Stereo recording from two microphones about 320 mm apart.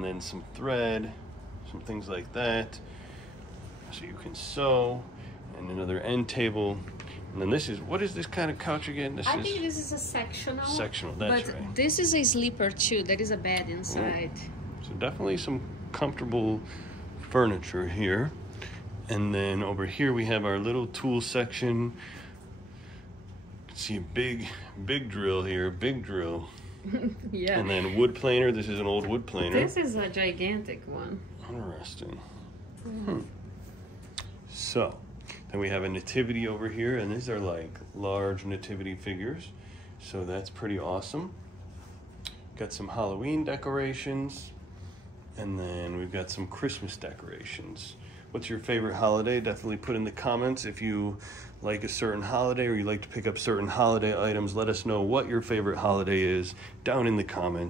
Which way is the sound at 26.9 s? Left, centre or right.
Right.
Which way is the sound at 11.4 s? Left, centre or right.
Left.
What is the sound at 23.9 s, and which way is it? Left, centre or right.
Speech, centre.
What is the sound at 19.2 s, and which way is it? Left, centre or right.
Speech, centre.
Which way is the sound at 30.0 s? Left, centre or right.
Right.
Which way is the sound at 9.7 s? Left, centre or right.
Left.